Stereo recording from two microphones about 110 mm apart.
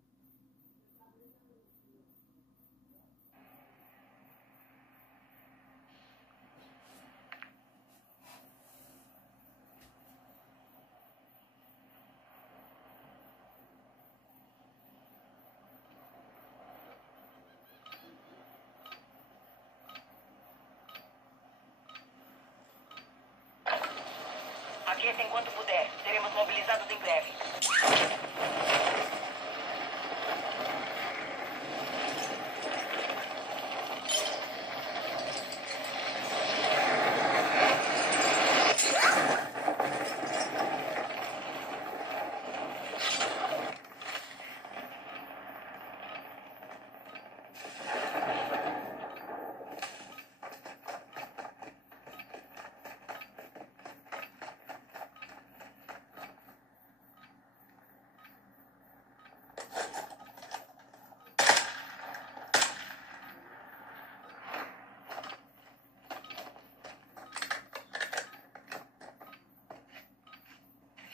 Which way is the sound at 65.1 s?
50° right (ahead or behind).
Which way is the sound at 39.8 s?
40° right (ahead or behind).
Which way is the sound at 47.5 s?
45° right (ahead or behind).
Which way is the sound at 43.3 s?
45° right (ahead or behind).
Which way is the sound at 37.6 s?
10° left (ahead or behind).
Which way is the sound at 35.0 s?
45° right (ahead or behind).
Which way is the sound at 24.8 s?
50° right (ahead or behind).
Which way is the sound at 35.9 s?
45° right (ahead or behind).